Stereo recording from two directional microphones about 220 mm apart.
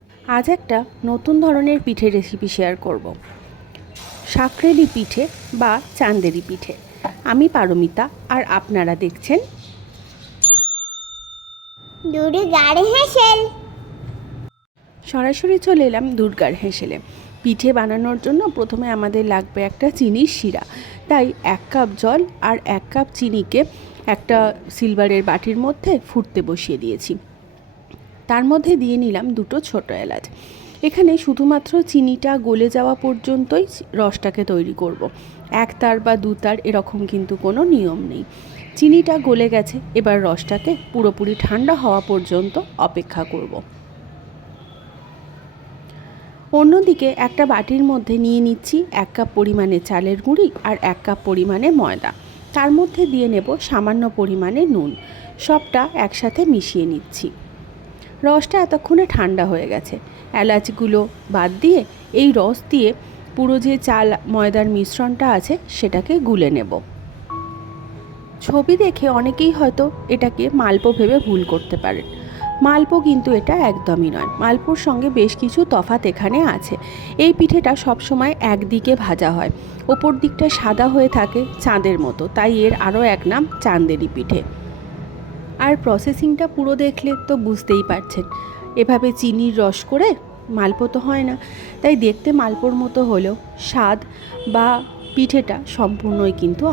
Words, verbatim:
আজ একটা নতুন ধরনের পিঠে রেসিপি শেয়ার করব। সাকরেলি পিঠে বা চান্দেরি পিঠে। আমি পারমিতা আর আপনারা দেখছেন দুর্গার হেসেল। সরাসরি চলে এলাম দুর্গার হেসেলে। পিঠে বানানোর জন্য প্রথমে আমাদের লাগবে একটা চিনির শিরা। তাই এক কাপ জল আর এক কাপ চিনিকে একটা সিলভারের বাটির মধ্যে ফুটতে বসিয়ে দিয়েছি। তার মধ্যে দিয়ে নিলাম দুটো ছোটো এলাচ। এখানে শুধুমাত্র চিনিটা গলে যাওয়া পর্যন্তই রসটাকে তৈরি করব। এক তার বা দু তার এরকম কিন্তু কোনো নিয়ম নেই। চিনিটা গলে গেছে, এবার রসটাকে পুরোপুরি ঠান্ডা হওয়া পর্যন্ত অপেক্ষা করব। অন্যদিকে একটা বাটির মধ্যে নিয়ে নিচ্ছি এক কাপ পরিমাণে চালের গুঁড়ি আর এক কাপ পরিমাণে ময়দা। তার মধ্যে দিয়ে নেব সামান্য পরিমাণে নুন। সবটা একসাথে মিশিয়ে নিচ্ছি। রসটা এতক্ষণে ঠান্ডা হয়ে গেছে। এলাচগুলো বাদ দিয়ে এই রস দিয়ে পুরো যে চাল ময়দার মিশ্রণটা আছে সেটাকে গুলে নেব। ছবি দেখে অনেকেই হয়তো এটাকে মালপো ভেবে ভুল করতে পারেন। মালপো কিন্তু এটা একদমই নয়। মালপোর সঙ্গে বেশ কিছু তফাৎ এখানে আছে। এই পিঠেটা সবসময় একদিকে ভাজা হয়, ওপর দিকটা সাদা হয়ে থাকে চাঁদের মতো, তাই এর আরও এক নাম চান্দেরি পিঠে। আর প্রসেসিংটা পুরো দেখলে তো বুঝতেই পারছেন, এভাবে চিনির রস করে মালপো তো হয় না, তাই দেখতে মালপোর মতো হলেও স্বাদ বা পিঠেটা সম্পূর্ণই কিন্তু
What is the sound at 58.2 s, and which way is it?
Speech, 35° right (ahead or behind).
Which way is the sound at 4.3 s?
40° right (ahead or behind).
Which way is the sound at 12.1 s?
30° right (ahead or behind).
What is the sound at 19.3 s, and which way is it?
A woman's voice, 45° right (ahead or behind).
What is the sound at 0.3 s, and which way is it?
A woman's voice, 40° right (ahead or behind).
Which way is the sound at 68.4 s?
40° right (ahead or behind).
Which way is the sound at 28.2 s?
35° right (ahead or behind).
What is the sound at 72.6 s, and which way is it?
Speech, 40° right (ahead or behind).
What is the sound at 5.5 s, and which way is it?
A woman's voice, 40° right (ahead or behind).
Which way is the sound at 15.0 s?
35° right (ahead or behind).